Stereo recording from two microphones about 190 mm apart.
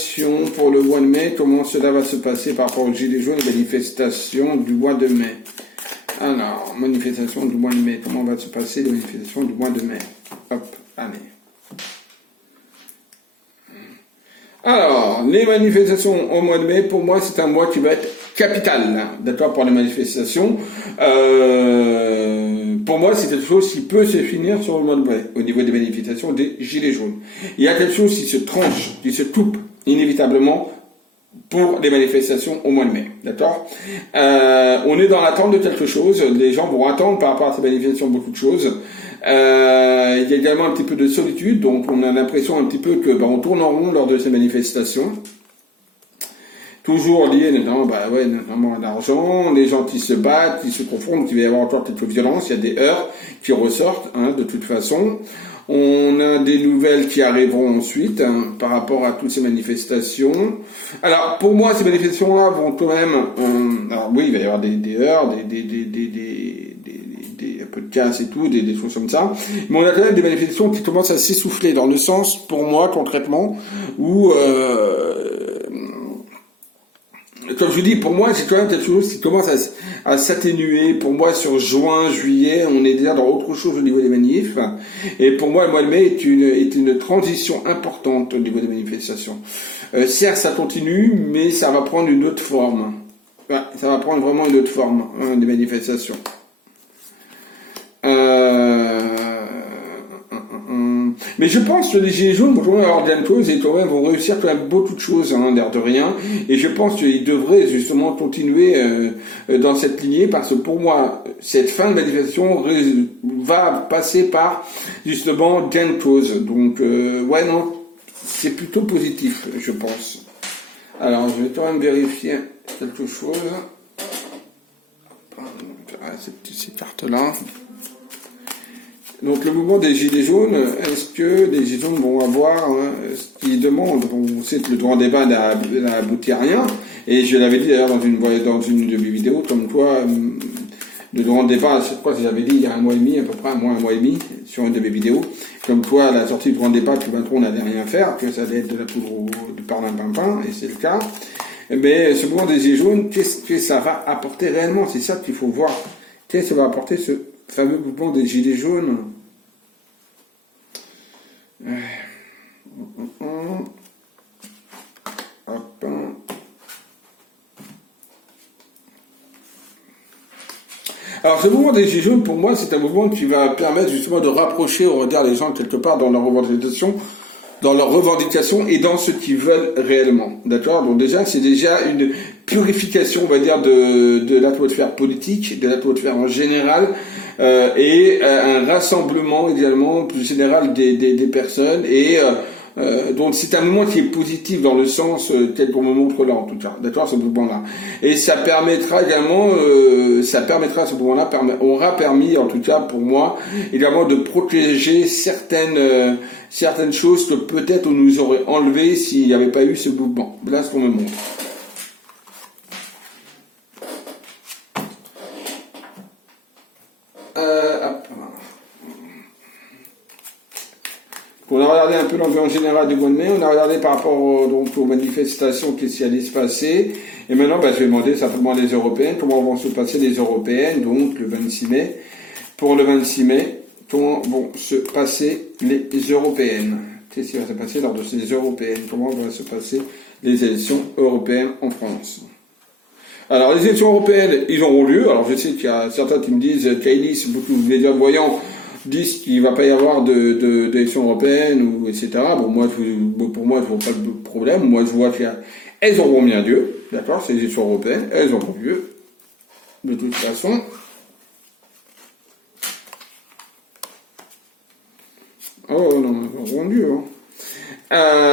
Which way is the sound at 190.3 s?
45° left (ahead or behind).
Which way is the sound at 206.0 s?
45° left (ahead or behind).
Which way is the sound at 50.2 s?
50° left (ahead or behind).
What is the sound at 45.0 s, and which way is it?
Speech, 60° left (ahead or behind).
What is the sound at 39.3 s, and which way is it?
Mantra, 50° left (ahead or behind).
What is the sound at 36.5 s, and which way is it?
Mantra, 50° left (ahead or behind).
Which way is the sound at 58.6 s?
50° left (ahead or behind).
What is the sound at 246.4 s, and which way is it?
Speech, 60° left (ahead or behind).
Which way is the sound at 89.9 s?
45° left (ahead or behind).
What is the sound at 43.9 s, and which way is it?
Mantra, 50° left (ahead or behind).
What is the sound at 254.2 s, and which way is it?
A man's voice, 45° left (ahead or behind).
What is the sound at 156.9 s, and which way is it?
Speech, 50° left (ahead or behind).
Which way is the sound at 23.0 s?
70° left (ahead or behind).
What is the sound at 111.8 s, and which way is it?
Speech, 45° left (ahead or behind).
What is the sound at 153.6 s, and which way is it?
A man's voice, 50° left (ahead or behind).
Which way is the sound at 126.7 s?
50° left (ahead or behind).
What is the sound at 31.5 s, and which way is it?
Mantra, 45° left (ahead or behind).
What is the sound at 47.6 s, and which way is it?
Speech, 50° left (ahead or behind).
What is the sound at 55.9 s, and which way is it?
Speech, 65° left (ahead or behind).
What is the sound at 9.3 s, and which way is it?
Speech, 65° left (ahead or behind).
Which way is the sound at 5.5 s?
10° left (ahead or behind).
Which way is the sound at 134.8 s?
50° left (ahead or behind).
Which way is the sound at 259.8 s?
55° left (ahead or behind).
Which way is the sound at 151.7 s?
55° left (ahead or behind).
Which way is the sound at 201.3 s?
50° left (ahead or behind).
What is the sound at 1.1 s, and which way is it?
A man's voice, 65° left (ahead or behind).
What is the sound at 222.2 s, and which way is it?
Speech, 50° left (ahead or behind).